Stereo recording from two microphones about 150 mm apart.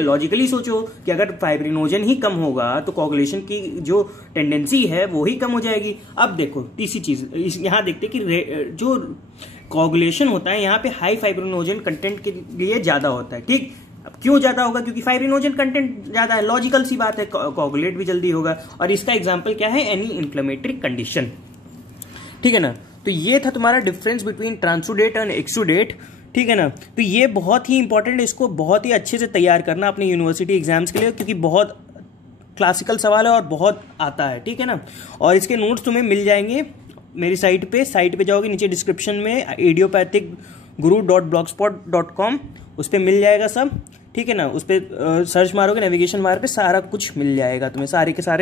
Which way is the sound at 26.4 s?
65° left (ahead or behind).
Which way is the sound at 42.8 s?
45° left (ahead or behind).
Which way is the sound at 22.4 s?
30° left (ahead or behind).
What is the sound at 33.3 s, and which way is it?
Speech, 50° left (ahead or behind).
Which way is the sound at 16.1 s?
25° left (ahead or behind).